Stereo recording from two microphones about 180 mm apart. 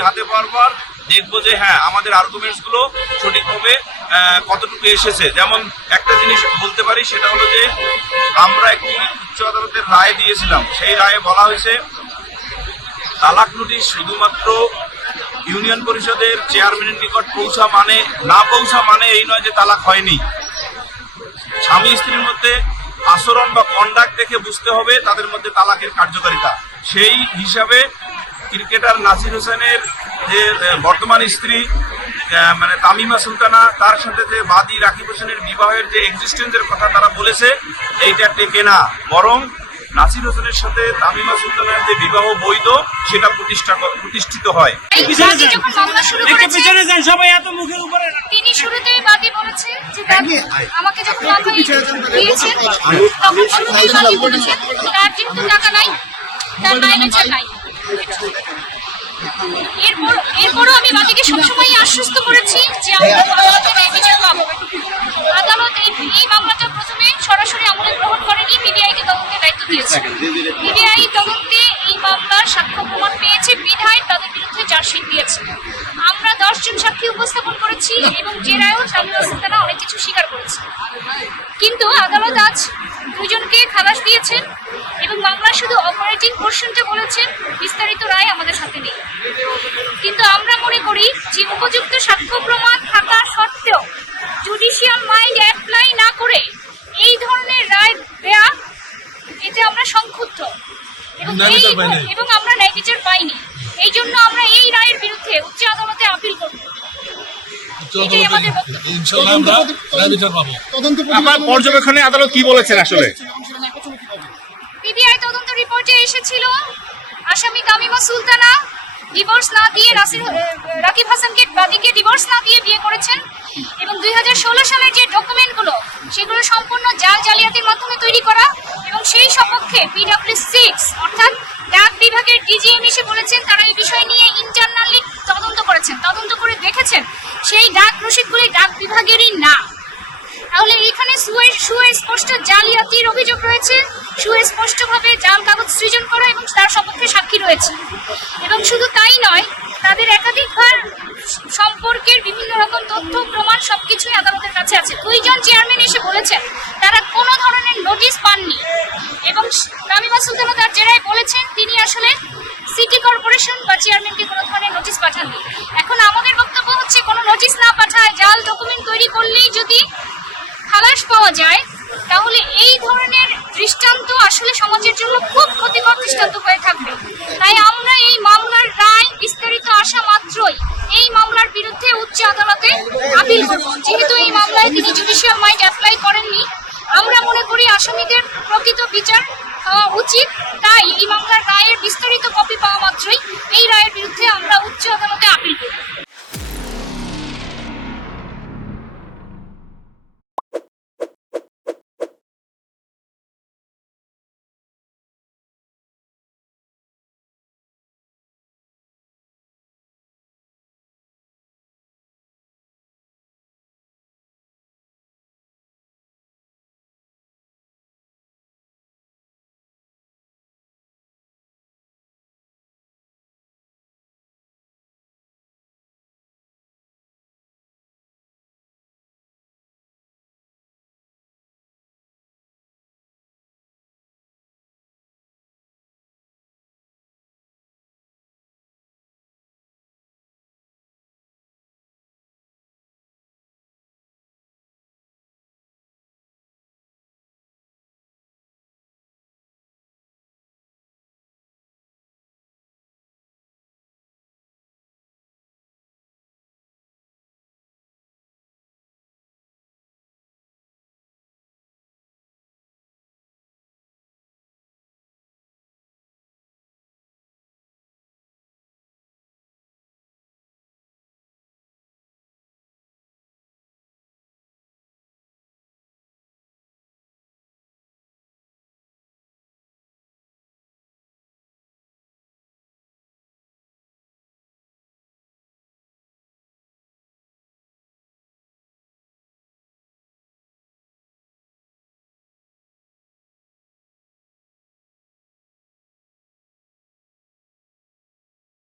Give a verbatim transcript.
হাতে পাওয়ার পর দেখবো যে হ্যাঁ আমাদের আর্গুমেন্টসগুলো সঠিকভাবে কতটুকু এসেছে। যেমন একটা জিনিস বলতে পারি, সেটা হলো যে আমরা একটি উচ্চ আদালতের রায় দিয়েছিলাম, সেই রায়ে বলা হয়েছে তালাক নোটিশ শুধুমাত্র ইউনিয়ন পরিষদের চেয়ারম্যানের নিকট পৌঁছা মানে না পৌঁছা মানে এই নয় যে তালাক হয়নি। স্বামী স্ত্রীর মধ্যে আচরণ বা কন্ডাক্ট দেখে বুঝতে হবে তাদের মধ্যে তালাকের কার্যকারিতা। সেই হিসাবে ক্রিকেটার নাসির হোসেনের যে বর্তমান স্ত্রী মানে তামিমা সুলতানা, তার সাথে যে বাদী রাকিব হোসেনের বিবাহের যে এক্সিস্টেন্সের কথা তারা বলেছে, এইটা টেকে না, বরং নাসির হোসেনের সাথে তামিমা সুলতানার যে বিবাহ বৈধ সেটা প্রতিষ্ঠা প্রতিষ্ঠিত হয়। তিনি শুরুতেই বাদী বলেছে যে আমাকে যখন টাকা দিয়েছেন তখন শুরুতেই বাদী বলেছেন তার যেহেতু টাকা নাই, তার ম্যানেজার নাই। এরপর এরপরও আমি বাদীকে সবসময় আশ্বস্ত করেছি যে আমরা আদালতে ন্যায় বিচার পাবো। আদালত এই মামলাটা প্রথমে সরাসরি আমলে গ্রহণ করেনি, পিডিআইকে তদন্তের দায়িত্ব দিয়েছে। পিডিআই তদন্তে এই মামলার সাক্ষ্য প্রমাণ পেয়েছে বিধায় তাদের বিরুদ্ধে চার্জশিট দিয়েছে। আমরা দশজন সাক্ষী উপস্থাপন করেছি এবং যে রায়েও তামিমা সুলতানা অনেক কিছু স্বীকার করেছে। কিন্তু আদালত আজ দুজনকে খালাস দিয়েছেন এবং মামলার শুধু অপারেটিং পোর্শনটা বলেছেন, বিস্তারিত রায় আমাদের হাতে নেই। কিন্তু আমরা মনে করি যে উপযুক্ত সাক্ষ্য প্রমাণ থাকা সত্ত্বেও জুডিশিয়াল মাইন্ড অ্যাপ্লাই না করে এই ধরনের রায় দেয়া, এতে আমরা সংক্ষুব্ধ এবং আমরা ন্যায় বিচার পাইনি। এই জন্য আমরা এই রায়ের বিরুদ্ধে উচ্চ আদালতে আপিল করব। পর্যবেক্ষণে আদালত কি বলেছেন? আসলে পিবিআই তদন্ত রিপোর্টে এসেছিল আসামি তামিমা সুলতানা ডিভোর্স না দিয়ে নাসির রাকিব হাসানকে বাদীকে ডিভোর্স না দিয়ে বিয়ে করেছেন এবং দুই হাজার ষোলো সালের যে ডকুমেন্টগুলো সেগুলো সম্পূর্ণ জাল জালিয়াতির মাধ্যমে তৈরি করা এবং সেই সপক্ষে পিডব্লিউ সিক্স অর্থাৎ ডাক বিভাগের ডিজিএম এসে বলেছেন তারা এই বিষয় নিয়ে ইন্টারনালি তদন্ত করেছেন, তদন্ত করে দেখেছেন সেই ডাক রসিদগুলি ডাক বিভাগেরই না। তাহলে এখানে সুস্পষ্ট জালিয়াতির অভিযোগ রয়েছে, সুস্পষ্টভাবে জাল কাগজ সৃজন করা এবং তার সপক্ষে সাক্ষী রয়েছে। এবং শুধু তাই নয়, তাদের একাধিকবার সম্পর্কের বিভিন্ন রকম তথ্য প্রমাণ সবকিছুই আদালতের কাছে আছে। দুইজন চেয়ারম্যান এসে বলেছেন তারা কোনো ধরনের নোটিশ পাননি এবং তামিমা সুলতানা তার জেরায় বলেছেন তিনি আসলে সিটি কর্পোরেশন বা চেয়ারম্যানকে কোনো ধরনের নোটিশ পাঠাননি। এখন আমাদের বক্তব্য হচ্ছে কোনো নোটিশ না পাঠায় জাল ডকুমেন্ট তৈরি করলেই যদি খালাস পাওয়া যায়, তাহলে এই ধরনের দৃষ্টান্ত আসলে সমাজের জন্য খুব ক্ষতিকর দৃষ্টান্ত হয়ে থাকবে। তাই আমরা এই মামলার রায় বিস্তারিত আসা মাত্রই এই মামলার বিরুদ্ধে উচ্চ আদালতে আপিল করব। যেহেতু এই মামলায় তিনি জুডিশিয়াল মাইন্ড অ্যাপ্লাই করেননি, আমরা মনে করি আসামিদের প্রকৃত বিচার হওয়া উচিত। তাই এই মামলার রায়ের বিস্তারিত কপি পাওয়া মাত্রই এই রায়ের বিরুদ্ধে আমরা উচ্চ আদালতে আপিল করব।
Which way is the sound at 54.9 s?
Centre (ahead or behind).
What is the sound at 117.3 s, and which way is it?
A woman's voice, centre (ahead or behind).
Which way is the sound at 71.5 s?
Centre (ahead or behind).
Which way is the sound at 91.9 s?
5° left (ahead or behind).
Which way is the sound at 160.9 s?
Centre (ahead or behind).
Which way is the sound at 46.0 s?
Centre (ahead or behind).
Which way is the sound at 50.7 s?
Centre (ahead or behind).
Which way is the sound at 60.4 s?
Centre (ahead or behind).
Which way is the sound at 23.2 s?
10° left (ahead or behind).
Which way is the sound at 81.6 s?
Centre (ahead or behind).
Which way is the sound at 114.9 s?
5° left (ahead or behind).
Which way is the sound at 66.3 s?
5° right (ahead or behind).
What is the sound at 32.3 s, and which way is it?
A man's voice, 5° left (ahead or behind).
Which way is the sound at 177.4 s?
Centre (ahead or behind).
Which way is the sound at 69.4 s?
Centre (ahead or behind).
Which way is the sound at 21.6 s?
10° left (ahead or behind).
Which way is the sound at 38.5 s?
5° left (ahead or behind).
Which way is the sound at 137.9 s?
5° right (ahead or behind).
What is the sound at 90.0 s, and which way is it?
A woman's voice, centre (ahead or behind).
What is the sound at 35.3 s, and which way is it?
Speech, centre (ahead or behind).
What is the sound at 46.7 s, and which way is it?
A man's voice, 45° left (ahead or behind).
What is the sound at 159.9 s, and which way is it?
A woman's voice, centre (ahead or behind).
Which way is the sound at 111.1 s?
Centre (ahead or behind).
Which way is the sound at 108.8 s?
25° right (ahead or behind).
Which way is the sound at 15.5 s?
15° left (ahead or behind).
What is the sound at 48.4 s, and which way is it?
Music, centre (ahead or behind).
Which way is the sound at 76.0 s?
5° right (ahead or behind).